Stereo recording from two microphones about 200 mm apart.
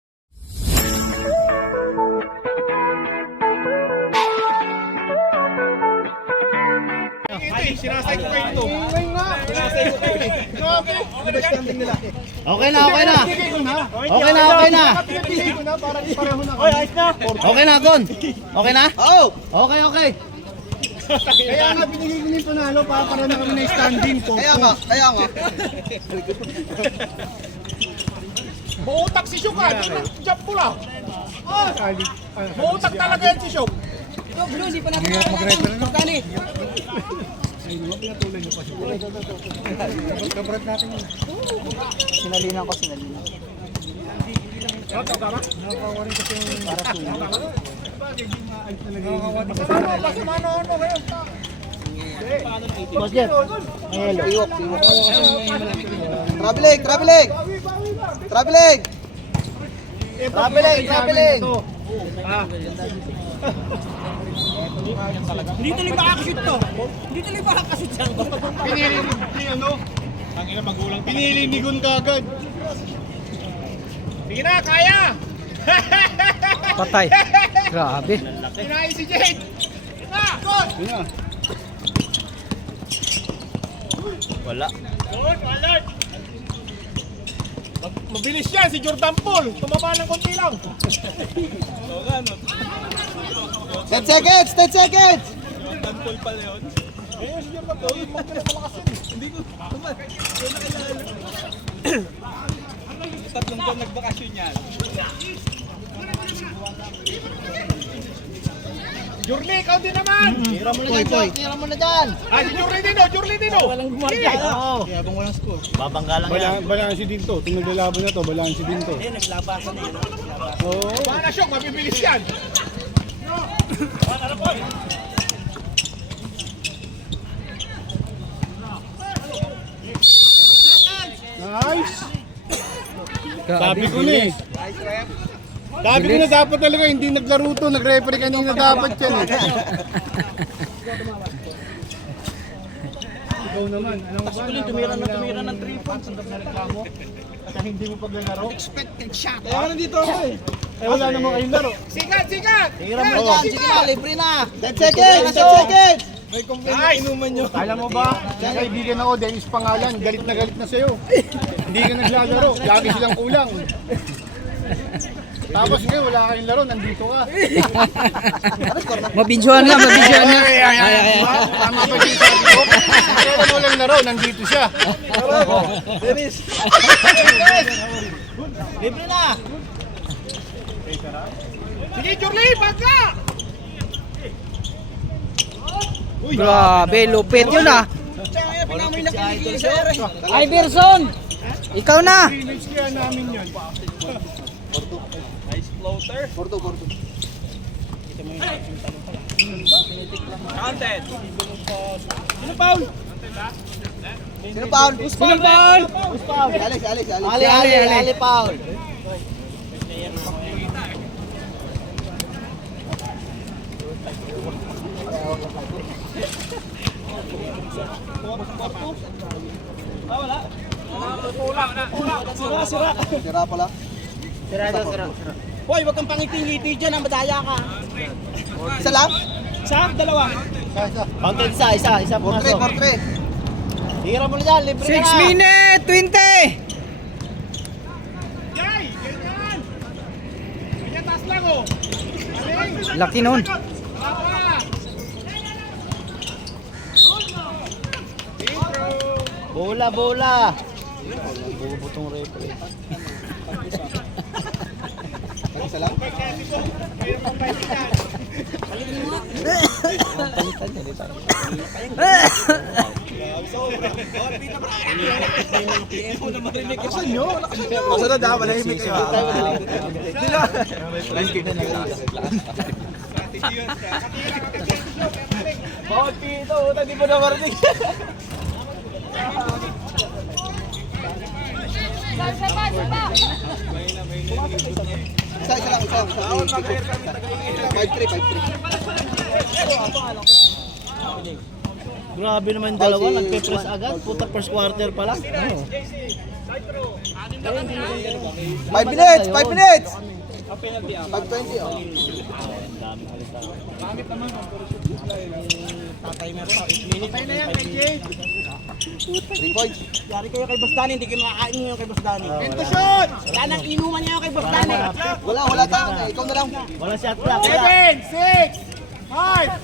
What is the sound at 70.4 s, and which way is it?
Speech, 35° left (ahead or behind).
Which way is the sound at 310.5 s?
35° right (ahead or behind).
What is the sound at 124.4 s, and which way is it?
Basketball bounce, 15° left (ahead or behind).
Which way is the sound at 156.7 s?
50° left (ahead or behind).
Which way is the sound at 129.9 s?
40° left (ahead or behind).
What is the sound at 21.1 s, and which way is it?
Speech, 45° left (ahead or behind).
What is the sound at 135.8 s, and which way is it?
Speech, 40° right (ahead or behind).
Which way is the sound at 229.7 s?
30° left (ahead or behind).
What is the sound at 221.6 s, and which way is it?
Speech, 10° left (ahead or behind).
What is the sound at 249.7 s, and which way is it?
Speech, 30° right (ahead or behind).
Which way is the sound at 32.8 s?
30° right (ahead or behind).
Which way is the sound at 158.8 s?
5° right (ahead or behind).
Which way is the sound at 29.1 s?
25° right (ahead or behind).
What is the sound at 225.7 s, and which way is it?
Speech, 25° right (ahead or behind).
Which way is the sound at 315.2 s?
20° left (ahead or behind).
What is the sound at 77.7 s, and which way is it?
Speech, 10° left (ahead or behind).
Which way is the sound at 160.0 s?
50° right (ahead or behind).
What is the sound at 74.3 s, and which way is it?
Speech, 45° left (ahead or behind).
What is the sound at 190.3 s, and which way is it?
Speech, 25° right (ahead or behind).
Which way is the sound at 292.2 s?
35° right (ahead or behind).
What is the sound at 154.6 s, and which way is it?
Speech, 35° left (ahead or behind).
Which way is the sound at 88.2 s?
25° right (ahead or behind).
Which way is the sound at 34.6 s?
55° right (ahead or behind).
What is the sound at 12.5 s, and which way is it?
Speech, 50° right (ahead or behind).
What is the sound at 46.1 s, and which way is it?
Speech, 5° right (ahead or behind).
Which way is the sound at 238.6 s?
55° left (ahead or behind).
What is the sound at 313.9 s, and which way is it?
Speech, 35° right (ahead or behind).